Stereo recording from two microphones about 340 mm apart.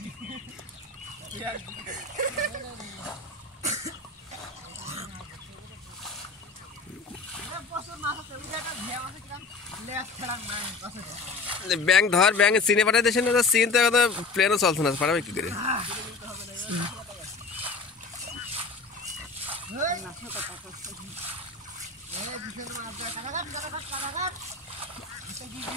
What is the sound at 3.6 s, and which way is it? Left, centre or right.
Cough, centre.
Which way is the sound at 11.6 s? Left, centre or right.
Centre.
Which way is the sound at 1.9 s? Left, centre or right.
Right.